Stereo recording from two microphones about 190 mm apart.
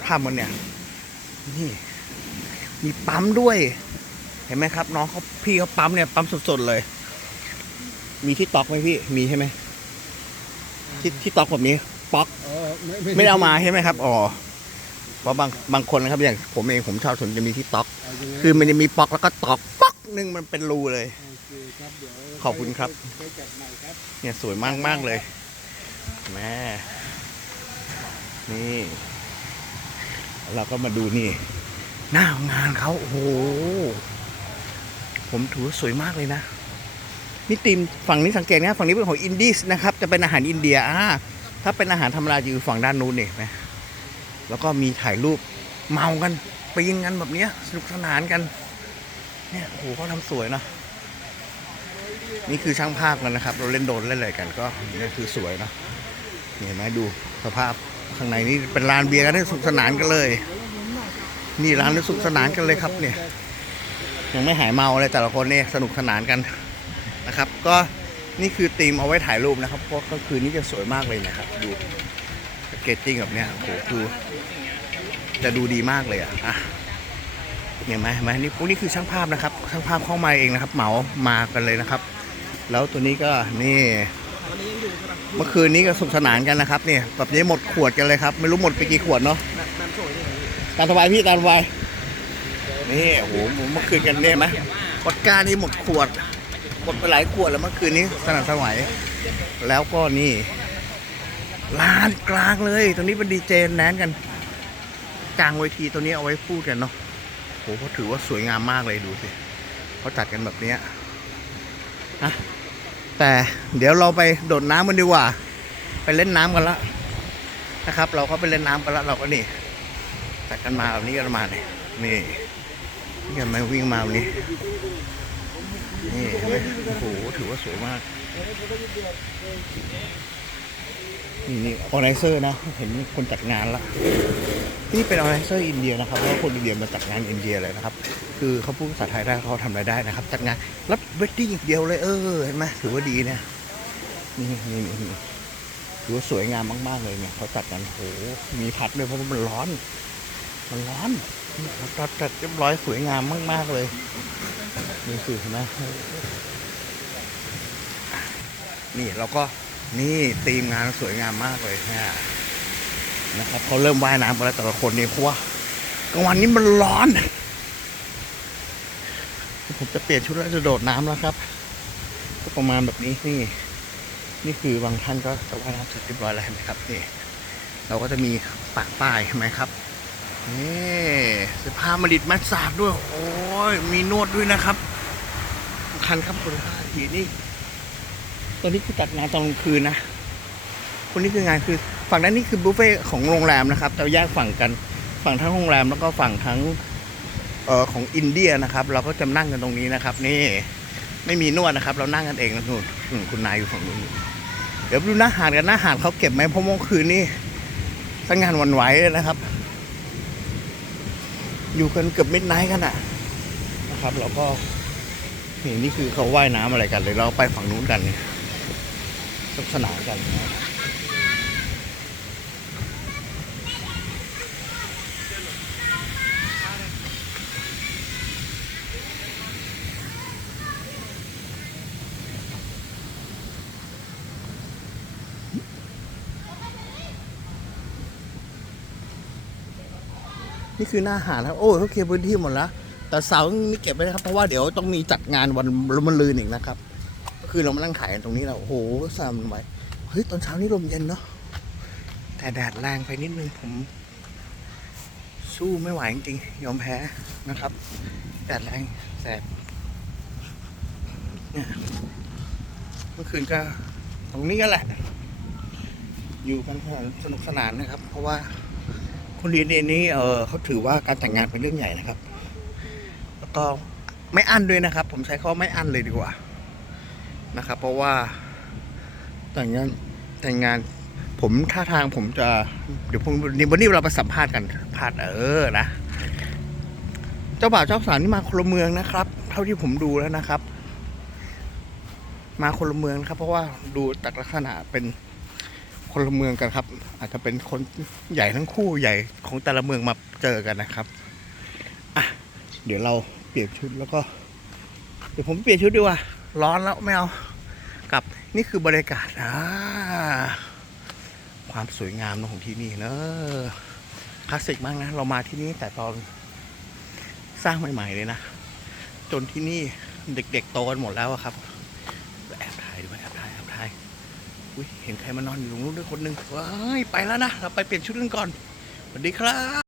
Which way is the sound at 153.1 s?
25° right (ahead or behind).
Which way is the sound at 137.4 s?
20° right (ahead or behind).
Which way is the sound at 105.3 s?
15° right (ahead or behind).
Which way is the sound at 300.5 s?
20° right (ahead or behind).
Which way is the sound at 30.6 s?
35° right (ahead or behind).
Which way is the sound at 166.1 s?
10° right (ahead or behind).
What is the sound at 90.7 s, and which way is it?
Speech, 45° right (ahead or behind).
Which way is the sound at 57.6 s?
15° right (ahead or behind).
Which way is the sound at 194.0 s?
35° right (ahead or behind).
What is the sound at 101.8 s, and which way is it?
Speech, 20° right (ahead or behind).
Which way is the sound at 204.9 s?
20° right (ahead or behind).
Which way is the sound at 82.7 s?
25° right (ahead or behind).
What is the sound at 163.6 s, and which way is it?
Speech, 30° right (ahead or behind).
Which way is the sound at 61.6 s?
25° right (ahead or behind).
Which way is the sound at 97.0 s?
30° right (ahead or behind).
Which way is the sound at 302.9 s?
40° right (ahead or behind).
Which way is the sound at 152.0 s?
5° right (ahead or behind).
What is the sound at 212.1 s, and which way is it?
Speech, 20° right (ahead or behind).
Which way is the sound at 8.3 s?
35° right (ahead or behind).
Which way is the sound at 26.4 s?
Centre (ahead or behind).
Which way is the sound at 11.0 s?
30° right (ahead or behind).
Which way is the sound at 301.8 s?
30° right (ahead or behind).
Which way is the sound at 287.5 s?
20° right (ahead or behind).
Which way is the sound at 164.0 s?
15° right (ahead or behind).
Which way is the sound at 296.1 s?
25° right (ahead or behind).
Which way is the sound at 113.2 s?
20° right (ahead or behind).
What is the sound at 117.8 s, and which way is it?
Speech, 15° right (ahead or behind).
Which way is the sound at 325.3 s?
15° left (ahead or behind).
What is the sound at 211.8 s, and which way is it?
Speech, 20° right (ahead or behind).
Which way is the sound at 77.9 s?
5° right (ahead or behind).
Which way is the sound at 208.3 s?
15° right (ahead or behind).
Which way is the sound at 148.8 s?
30° right (ahead or behind).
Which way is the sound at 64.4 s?
30° right (ahead or behind).